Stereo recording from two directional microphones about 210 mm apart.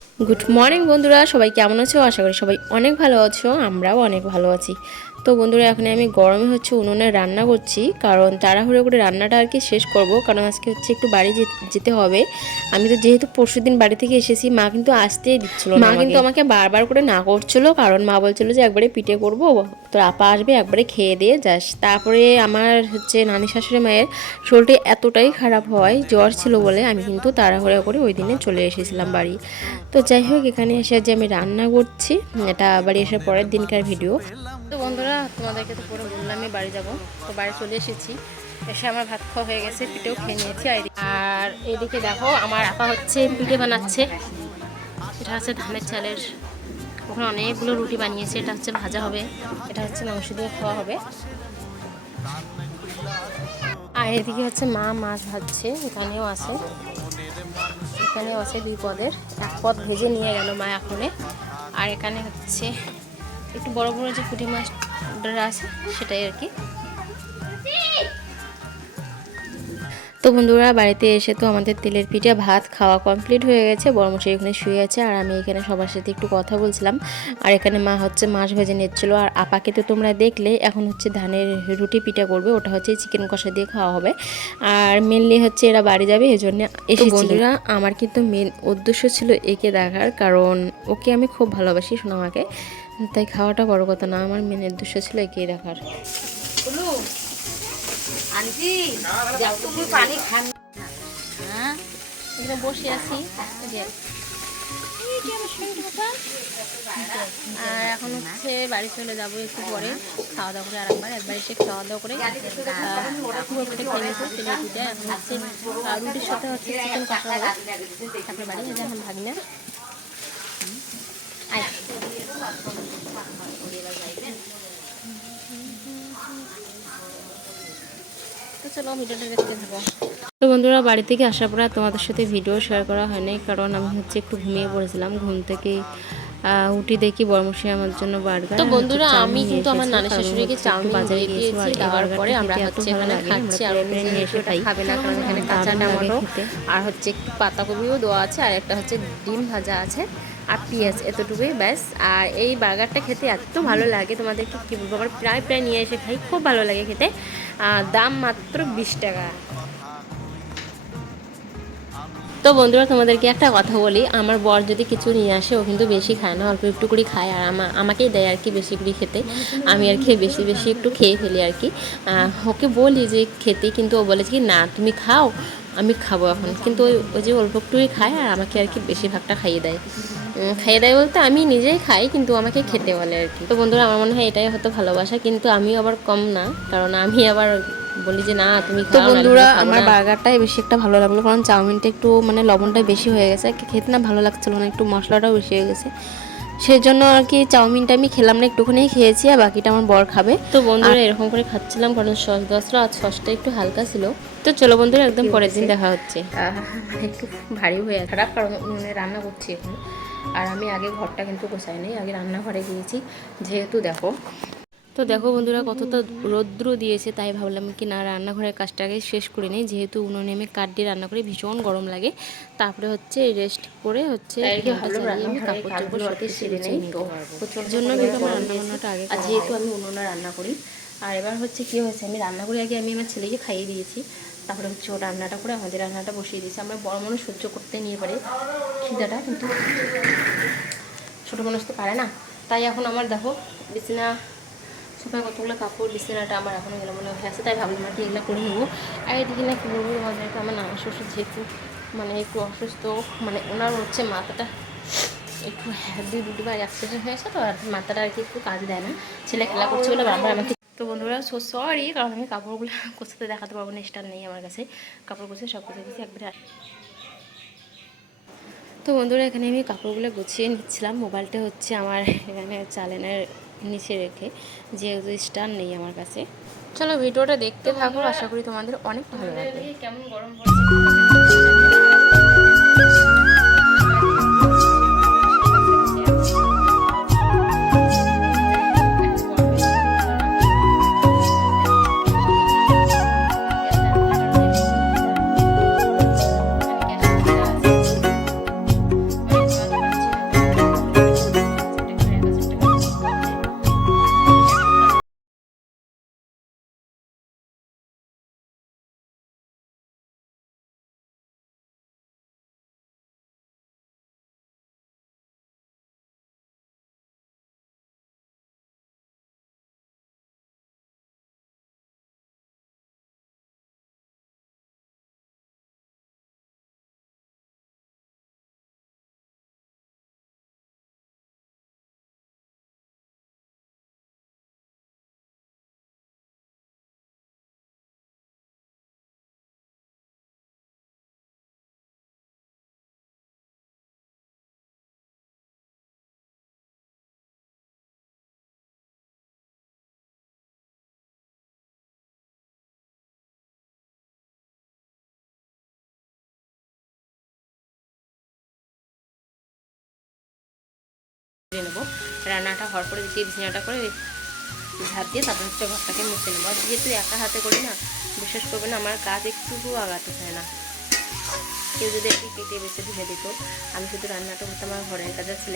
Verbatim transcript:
Good morning বন্ধুরা, সবাই কেমন আছো? আশা করি সবাই অনেক ভালো আছো, আমরাও অনেক ভালো আছি। তো বন্ধুরা, এখন আমি গরমে হচ্ছে উনুনে রান্না করছি, কারণ তাড়াহুড়ো করে রান্নাটা আর কি শেষ করব, কারণ আজকে হচ্ছে একটু বাড়ি যেতে হবে। আমি তো যেহেতু পরশু দিন বাড়ি থেকে এসেছি, মা কিন্তু আসতেই দিচ্ছিল না, মা কিন্তু আমাকে বারবার করে না করছিল, কারণ মা বলছিল যে একবারে পিঠে করবো, তো আপা আসবে একবারে খেয়ে দিয়ে যাস। তারপরে আমার হচ্ছে নানি শাশুড়ি মায়ের শরীরটা এতটাই খারাপ হয়, জ্বর ছিল বলে আমি কিন্তু তাড়াহুড়ো করে ওই দিনে চলে এসেছিলাম বাড়ি। তো যাই হোক, এখানে এসে যে আমি রান্না করছি, এটা বাড়ি আসার পরের দিনকার ভিডিও। তো বন্ধুরা, তোমাদেরকে তো পরে বললাম আমি বাড়ি যাব, তো বাড়ি চলে এসেছি। এসে আমার ভাত খাওয়া হয়ে গেছে, পিঠেও খেয়ে নিয়েছি। আর এদিকে দেখো, আমার আপা হচ্ছে পিঠে বানাচ্ছে। এটা হচ্ছে ধানের চালের, ওখানে অনেকগুলো রুটি বানিয়েছে। এটা হচ্ছে ভাজা হবে, এটা হচ্ছে মাংস দিয়ে খাওয়া হবে। আর এদিকে হচ্ছে মা মাছ ভাজছে, এখানেও আছে এখানেও আছে দুই পদের, এক পদ ভেজে নিয়ে গেল মা এখনে। আর এখানে হচ্ছে একটু বড় বড় যে পুঁটি মাছটা আছে সেটাই আর কি। তো বন্ধুরা, বাড়িতে এসে তো আমাদের তেলের পিঠা ভাত খাওয়া কমপ্লিট হয়ে গেছে। বড়মশাই এখানে শুয়ে আছে, আর আমি এখানে সবার সাথে একটু কথা বলছিলাম। আর এখানে মা হচ্ছে মাছ ভেজে নিচ্ছিল। আর আপাকে তো তোমরা দেখলে, এখন হচ্ছে ধানের রুটি পিঠা করবে, ওটা হচ্ছে চিকেন কষা দিয়ে খাওয়া হবে। আর মেনলি হচ্ছে এরা বাড়ি যাবে, এই জন্য এসেছি। বন্ধুরা, আমার কিন্তু মেন উদ্দেশ্য ছিল একে দেখার, কারণ ওকে আমি খুব ভালোবাসি সোনামাকে, তাই খাওয়াটা বড় কথা না, আমার মেন উদ্দেশ্য ছিল একে দেখার। পানি খান, হ্যাঁ এখানে বসে আছি। আর এখন হচ্ছে বাড়ি চলে যাবো একটু পরে, খাওয়া দাওয়া করে আর একবার একবার এসে খাওয়া দাওয়া করে খেয়ে নিয়েছি তেলের পিঠা। এখন হচ্ছে রুটির সাথে হচ্ছে চিকেন কষা হবে, তারপরে বাড়ি যে এখন ভাগনা তো চলো ভিডিওটা দেখতে থাকো। তো বন্ধুরা, বাড়ি থেকে আসার পর তোমাদের সাথে ভিডিও শেয়ার করা হয়নি, কারণ আমি হচ্ছে একটু ঘুমিয়ে পড়েছিলাম। ঘুম থেকে উঠি দেখি বড়মশাই আমার জন্য বার্গার। তো বন্ধুরা, আমি কিন্তু আমার নানি শাশুড়িকে চাউমিন বাজারে দিয়েছি, দেওয়ার পরে আমরা হচ্ছে এখানে খাচ্ছি। আর এমনি এসে খাবে না, কারণ এখানে কাঁচা টমেটো আর হচ্ছে একটু পাতাকপিও দেওয়া আছে, আর একটা হচ্ছে ডিম ভাজা আছে আর পেঁয়াজ, এতটুকুই ব্যাস। আর এই বার্গারটা খেতে এত ভালো লাগে, তোমাদেরকে কী বলবো, আমার প্রায় প্রায় নিয়ে এসে খাই, খুব ভালো লাগে খেতে। দাম মাত্র বিশ টাকা। তো বন্ধুরা, তোমাদেরকে একটা কথা বলি, আমার বর যদি কিছু নিয়ে আসে, ও কিন্তু বেশি খায় না, অল্প একটু করে খায়, আর আমা আমাকেই দেয় আর কি বেশি করে খেতে। আমি আর কি বেশি বেশি একটু খেয়ে ফেলি আর কি। ওকে বলি যে খেতে, কিন্তু ও বলে কি না তুমি খাও, আমি খাবো এখন, কিন্তু ওই ওই যে অল্প একটুই খায়, আর আমাকে আর কি বেশিরভাগটা খাইয়ে দেয়। খাইয়ে দেয় বলতে আমি নিজেই খাই, কিন্তু আমাকে খেতে বলে আর কি। তো বন্ধুরা, আমার মনে হয় এটাই হয়তো ভালোবাসা, কিন্তু আমি আবার কম না, কারণ আমি আবার বলি যে না তুমি খাও। তো বন্ধুরা, আমার বার্গারটাই বেশি একটা ভালো লাগলো, কারণ চাউমিনটা একটু মানে লবণটা বেশি হয়ে গেছে, খেতে না ভালো লাগছিল না, একটু মশলাটাও বেশি হয়ে গেছে। সেজন্য আর কি চাউমিনটা আমি খেলাম না, একটুখানি খেয়েছি, আর বাকিটা আমার বর খাবে। তো বন্ধুরা এরকম করে খাচ্ছিলাম, কারণ সস দেওয়া আজ সসটা একটু হালকা ছিল। তো চলো বন্ধুরা একদম পরের দিন দেখা হচ্ছে। মানে একটু ভারী হয়ে খারাপ, কারণ উনুনে রান্না করছি এখন। আর আমি আগে ঘরটা কিন্তু গোছাই নাই, আগে রান্নাঘরে গিয়েছি যেহেতু। দেখো তো দেখো বন্ধুরা কতটা রৌদ্র দিয়েছে, তাই ভাবলাম কি না রান্নাঘরের কাজটাকে শেষ করে নিই, যেহেতু উনুনে আমি কাঠ দিয়ে রান্না করি, ভীষণ গরম লাগে। তারপরে হচ্ছে রেস্ট করে হচ্ছে আমি কাপড় চোপড় সাথে সেরে নেই, তো ওর জন্য কিন্তু আমার রান্না বান্নাটা আগে। আর যেহেতু আমি উনুনে রান্না করি, আর এবার হচ্ছে কী হয়েছে, আমি রান্না করে আগে আমি আমার ছেলেকে খাইয়ে দিয়েছি, তারপরে হচ্ছে ও রান্নাটা করে আমাদের রান্নাটা বসিয়ে দিয়েছি। আমার বড় মানুষ সহ্য করতে নিয়ে পারে খিদাটা, কিন্তু ছোটো মানুষ তো পারে না। তাই এখন আমার দেখো বিছানা সবাই কতগুলো কাপড়, বিছানাটা আমার এখনও এগুলো মনে হয়ে আছে, তাই ভাবলাম আর কি এগুলো করে নেবো। আর এদিকে না কী বলবো তোমাদেরকে, আমার নানা শ্বশুর যেহেতু মানে একটু অসুস্থ, মানে ওনার হচ্ছে মাথাটা একটু দুই দুবার অ্যাক্সিডেন্ট হয়েছে, তো আর মাথাটা আর কি একটু কাজ দেয় না, ছেলে খেলা করছে বলে বারবার আমাকে। তো বন্ধুরা সো সরি, কারণ আমি কাপড়গুলো কোথাতে দেখাতে পারবো না, স্টার নেই আমার কাছে, কাপড় গুছিয়ে সব কোথায় গেছি একবারে। তো বন্ধুরা এখানে আমি কাপড়গুলো গুছিয়ে নিচ্ছিলাম, মোবাইলটা হচ্ছে আমার এখানে চালেনের নিচে রেখে, যেহেতু স্টার নেই আমার কাছে। চলো ভিডিওটা দেখতে থাকো, আশা করি তোমাদের অনেক ভালো লাগবে। কেমন গরম পড়ছে। নেবো রান্নাটা হওয়ার পরে দিয়ে বিছানাটা করে ঝাঁপ দিয়ে তারপর হচ্ছে ঘরটাকে মুছে নেবো। আর যেহেতু একা হাতে করি না, বিশ্বাস করবে না আমার কাজ একটুকু আগাতে চায় না। কেউ যদি একটু কেটে বেছে ধুয়ে দিত, আমি শুধু রান্নাটা করতাম, আমার ঘরের কাজে ছেলে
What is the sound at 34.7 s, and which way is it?
Speech, 15° left (ahead or behind).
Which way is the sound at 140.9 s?
30° right (ahead or behind).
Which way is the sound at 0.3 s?
40° right (ahead or behind).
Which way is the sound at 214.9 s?
35° right (ahead or behind).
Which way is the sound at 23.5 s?
40° right (ahead or behind).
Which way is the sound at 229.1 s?
20° left (ahead or behind).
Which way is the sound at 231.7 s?
20° left (ahead or behind).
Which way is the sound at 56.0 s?
20° left (ahead or behind).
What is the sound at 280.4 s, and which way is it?
Music, centre (ahead or behind).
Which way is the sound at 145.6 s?
15° right (ahead or behind).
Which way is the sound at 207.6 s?
15° left (ahead or behind).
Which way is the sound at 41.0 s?
5° right (ahead or behind).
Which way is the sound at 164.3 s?
30° right (ahead or behind).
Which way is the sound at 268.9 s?
40° right (ahead or behind).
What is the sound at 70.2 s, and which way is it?
Speech, 40° right (ahead or behind).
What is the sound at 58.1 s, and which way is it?
A woman's voice, 15° left (ahead or behind).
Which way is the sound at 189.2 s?
45° right (ahead or behind).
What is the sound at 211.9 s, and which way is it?
A woman's voice, 15° left (ahead or behind).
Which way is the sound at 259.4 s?
20° left (ahead or behind).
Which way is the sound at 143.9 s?
35° right (ahead or behind).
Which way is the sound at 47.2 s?
5° left (ahead or behind).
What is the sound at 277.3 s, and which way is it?
A woman's voice, 20° right (ahead or behind).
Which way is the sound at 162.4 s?
30° right (ahead or behind).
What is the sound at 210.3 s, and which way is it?
A woman's voice, 5° left (ahead or behind).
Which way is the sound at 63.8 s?
5° left (ahead or behind).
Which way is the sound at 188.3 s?
25° right (ahead or behind).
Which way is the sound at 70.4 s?
40° right (ahead or behind).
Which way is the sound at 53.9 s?
5° left (ahead or behind).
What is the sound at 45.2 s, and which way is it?
Speech, centre (ahead or behind).